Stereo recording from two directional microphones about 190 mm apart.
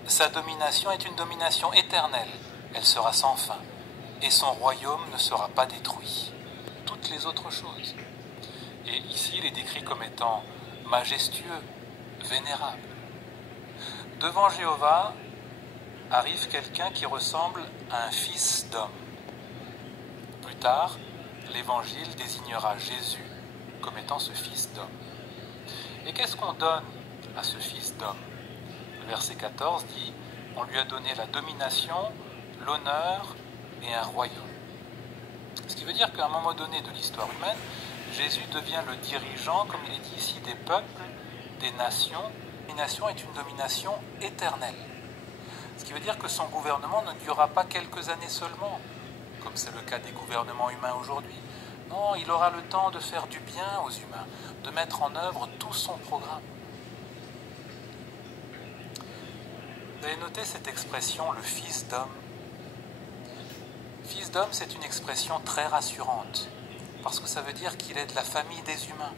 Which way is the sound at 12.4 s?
5° left (ahead or behind).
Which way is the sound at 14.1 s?
10° left (ahead or behind).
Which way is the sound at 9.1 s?
65° right (ahead or behind).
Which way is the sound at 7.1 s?
5° left (ahead or behind).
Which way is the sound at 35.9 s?
5° right (ahead or behind).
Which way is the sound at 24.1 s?
Centre (ahead or behind).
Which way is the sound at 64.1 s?
Centre (ahead or behind).